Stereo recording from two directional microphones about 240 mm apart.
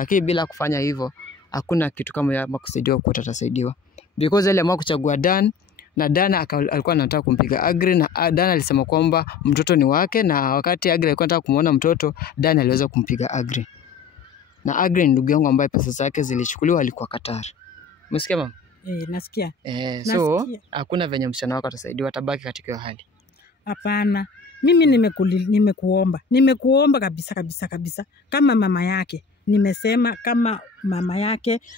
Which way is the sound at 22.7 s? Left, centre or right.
Right.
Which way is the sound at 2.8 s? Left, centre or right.
Left.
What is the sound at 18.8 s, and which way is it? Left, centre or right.
Speech, left.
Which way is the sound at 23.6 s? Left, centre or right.
Left.